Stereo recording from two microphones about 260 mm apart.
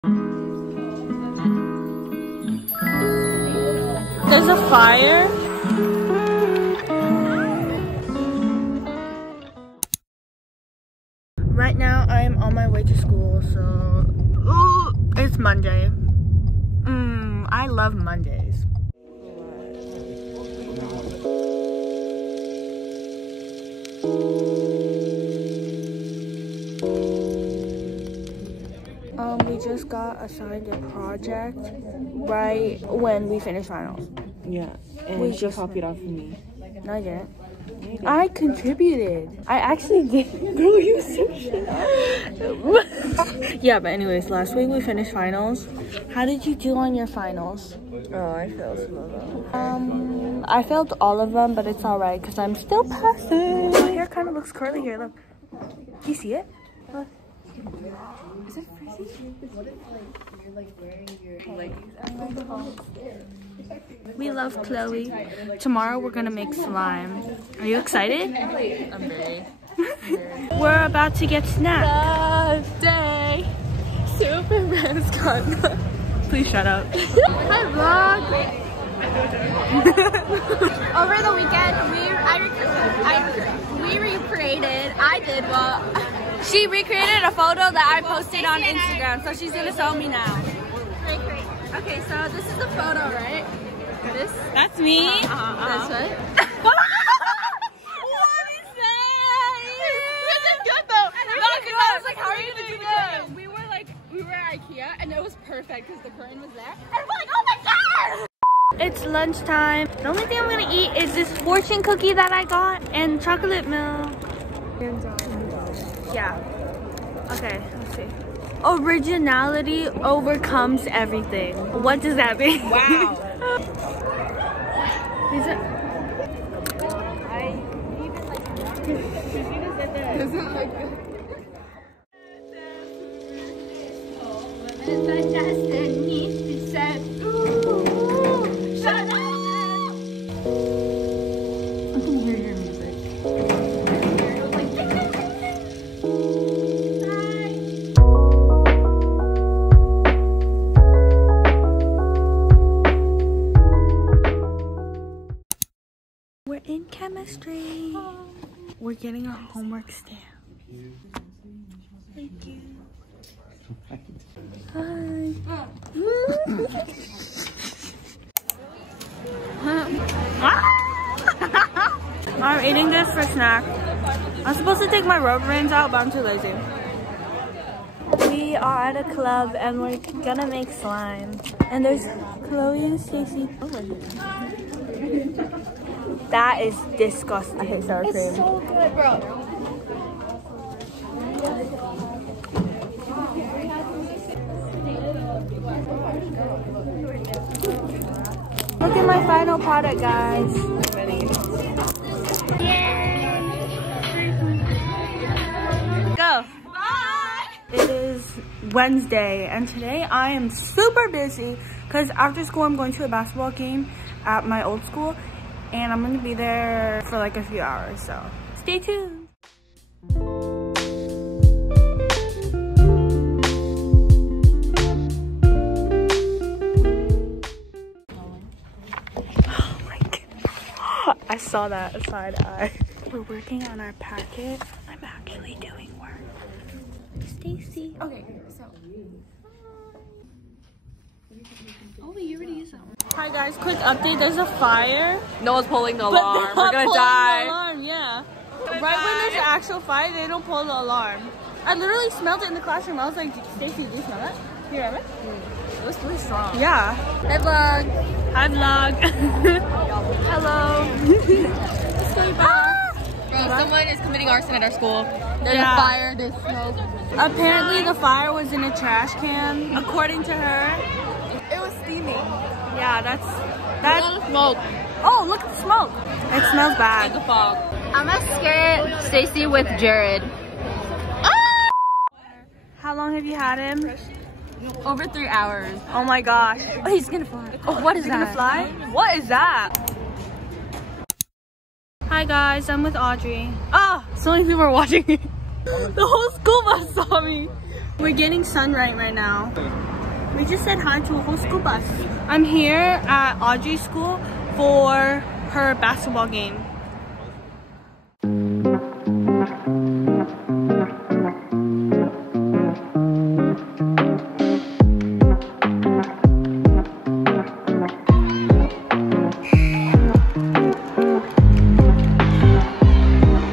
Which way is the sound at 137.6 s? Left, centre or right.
Centre.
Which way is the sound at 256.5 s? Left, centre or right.
Centre.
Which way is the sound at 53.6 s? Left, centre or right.
Centre.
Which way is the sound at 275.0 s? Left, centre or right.
Centre.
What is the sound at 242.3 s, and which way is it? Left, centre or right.
Speech, centre.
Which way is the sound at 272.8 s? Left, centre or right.
Centre.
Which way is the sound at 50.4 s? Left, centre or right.
Centre.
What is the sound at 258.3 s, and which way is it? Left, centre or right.
Speech, centre.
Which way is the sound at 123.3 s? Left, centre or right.
Centre.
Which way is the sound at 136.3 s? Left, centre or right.
Centre.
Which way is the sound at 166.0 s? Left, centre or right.
Centre.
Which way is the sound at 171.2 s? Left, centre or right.
Centre.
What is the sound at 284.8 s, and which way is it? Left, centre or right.
A woman's voice, centre.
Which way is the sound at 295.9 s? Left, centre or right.
Right.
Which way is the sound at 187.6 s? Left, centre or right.
Centre.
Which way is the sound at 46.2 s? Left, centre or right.
Centre.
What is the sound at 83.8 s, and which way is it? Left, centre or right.
Speech, centre.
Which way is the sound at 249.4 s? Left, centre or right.
Centre.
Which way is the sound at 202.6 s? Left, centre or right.
Centre.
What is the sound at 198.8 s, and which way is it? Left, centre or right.
Speech, centre.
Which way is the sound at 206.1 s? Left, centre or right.
Centre.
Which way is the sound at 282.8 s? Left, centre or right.
Centre.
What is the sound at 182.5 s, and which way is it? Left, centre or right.
A woman's voice, centre.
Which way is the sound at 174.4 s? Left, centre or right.
Centre.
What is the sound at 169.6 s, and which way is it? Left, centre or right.
Music, centre.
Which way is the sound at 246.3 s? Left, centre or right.
Right.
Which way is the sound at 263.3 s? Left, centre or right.
Right.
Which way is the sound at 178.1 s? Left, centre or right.
Centre.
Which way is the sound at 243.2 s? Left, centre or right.
Centre.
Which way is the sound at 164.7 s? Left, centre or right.
Centre.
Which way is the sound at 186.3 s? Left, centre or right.
Centre.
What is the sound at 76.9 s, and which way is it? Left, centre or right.
Speech, right.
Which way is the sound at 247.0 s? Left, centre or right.
Centre.